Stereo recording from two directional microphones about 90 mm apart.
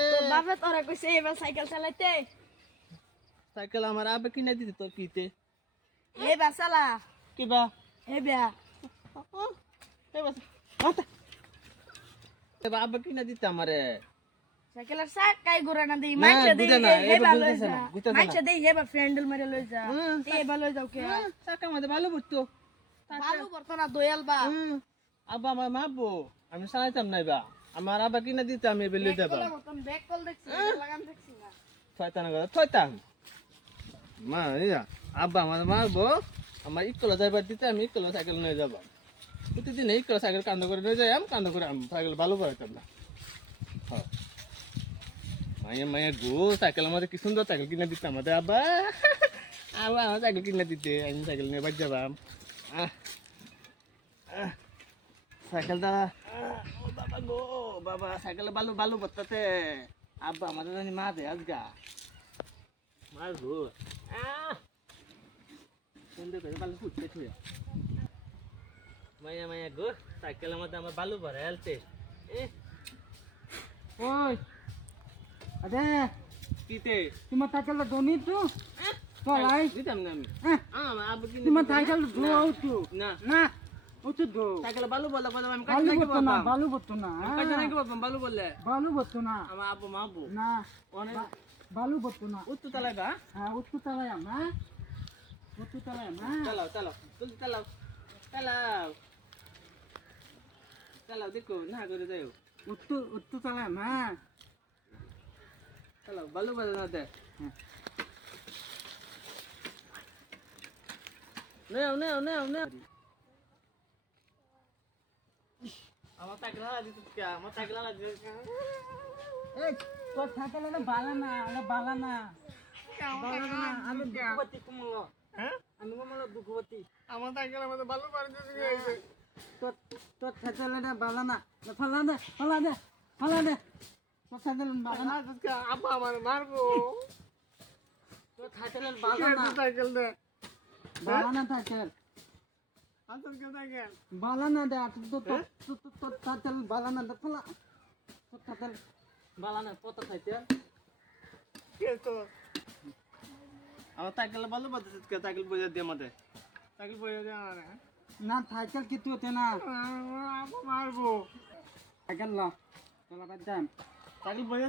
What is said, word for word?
তোর বাপে তোরা কইছে এবার সাইকেল চালাইতে সাইকেল আমার আবে কিনে দিতে তোর কিতে এ বাসালা কি বা এ বা এ বাস আতা এ বাবা কিনে দিতে আমারে সাইকেলের সাক কাই ঘোরা না দেই মাইছে দেই হে ভালো যা মাইছে দেই হে বা ফ্রেন্ডল মারে লই যা এ ভালো যাও কে সাকা মধ্যে ভালো বুঝতো ভালো করতো না দয়াল বা আব্বা আমার মাপবো আমি চালাইতাম নাই বা আমার আব্বা কিনে দিতে আমি বেলে দেব মতন ব্যাক কল দেখছি লাগাম দেখছি না শয়তান গো শয়তান মা ইয়া আব্বা আমার মারবো আমার ইকলা যাইবার দিতে আমি ইকলা সাইকেল নিয়ে যাব প্রতিদিন ইকলা সাইকেল কান্দ করে নিয়ে যাই আমি কান্দ করে আমি সাইকেল ভালো করাইতাম না হ্যাঁ মায়া মায়া গো সাইকেল আমাদের কি সুন্দর সাইকেল কিনে দিতে আমাদের আব্বা আব্বা আমার সাইকেল কিনে দিতে আমি সাইকেল নিয়ে বাড়ি যাবাম সাইকেলটা ও বাবা গো বাবা সাইকেল ভালো ভালো বত্তাতে আব্বা আমাদের জানি মা দে আজগা মার গো আহ সুন্দর করে ভালো ফুটতে ছুঁয়ে মায়া মায়া গো সাইকেল আমাদের আমার ভালো ভরে হেলতে ওই আদে কিতে তোমার সাইকেলটা দনি তো পলাই দিতাম না আমি আম আব কি তোমার সাইকেল ধোও তো না না ও তো ধো সাইকেল ভালো বলে বলে আমি কাজ নাই করব না ভালো বলতো না কাজ নাই করব ভালো বললে ভালো বলতো না আমার আব্বু মাবু না অনেক ভালো বলতো না উত্তু তালাই বা হ্যাঁ উত্তু তালাই আমরা উত্তু তালাই আমরা চলো চলো জলদি চালাও চালাও চালাও দেখো না করে যাও উত্তু উত্তু তালাই না চলো ভালো বলে না দে নেও নেও নেও নেও আমার সাইকেল হারা দিতে কে আমার সাইকেল হারা দিতে এই তোর সাইকেল না বালা না না বালা না বালা না আমি দুঃখবতী কুমলো হ্যাঁ আমি কুমলো দুঃখবতী আমার সাইকেল আমাদের ভালো পারে দিতে গেছে তোর তোর সাইকেল না বালা না না ফালা দে ফালা দে ফালা দে তোর সাইকেল বালা না দিতে আব্বা আমার মারবো তোর সাইকেল বালা না সাইকেল দে বালা না সাইকেল আতর কে সাইকেল বালা না দে তো তো তো তো সাইকেল বালা না দে ফালা তো সাইকেল বালা না কত সাইকেল কে তো আমার সাইকেল ভালো বলতে কে সাইকেল বইয়া দে মতে সাইকেল বইয়া দে আমারে না সাইকেল কি তুই না আপা মারবো সাইকেল লা চলা বাদ যাম সাইকেল বইয়া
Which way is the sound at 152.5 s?
Centre (ahead or behind).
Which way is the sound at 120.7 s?
10° left (ahead or behind).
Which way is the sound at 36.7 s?
45° left (ahead or behind).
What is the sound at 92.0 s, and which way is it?
Speech, 35° left (ahead or behind).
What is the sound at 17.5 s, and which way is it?
A woman's voice, 45° left (ahead or behind).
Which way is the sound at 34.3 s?
35° left (ahead or behind).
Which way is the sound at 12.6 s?
40° left (ahead or behind).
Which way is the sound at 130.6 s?
35° left (ahead or behind).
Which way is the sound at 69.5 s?
Centre (ahead or behind).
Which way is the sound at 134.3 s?
45° left (ahead or behind).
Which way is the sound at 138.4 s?
40° left (ahead or behind).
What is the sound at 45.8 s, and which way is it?
Speech, 45° left (ahead or behind).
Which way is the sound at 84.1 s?
40° left (ahead or behind).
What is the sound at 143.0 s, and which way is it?
Speech, 40° left (ahead or behind).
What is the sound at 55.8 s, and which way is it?
Speech, 40° left (ahead or behind).